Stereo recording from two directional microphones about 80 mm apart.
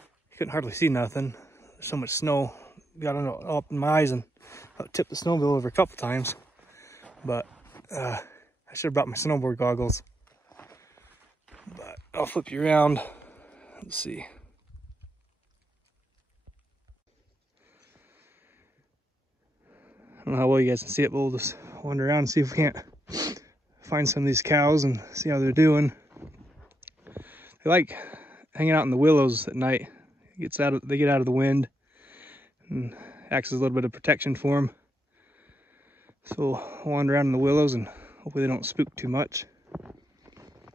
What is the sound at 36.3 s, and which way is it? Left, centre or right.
Speech, right.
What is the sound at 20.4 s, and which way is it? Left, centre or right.
Speech, right.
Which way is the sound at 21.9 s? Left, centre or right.
Right.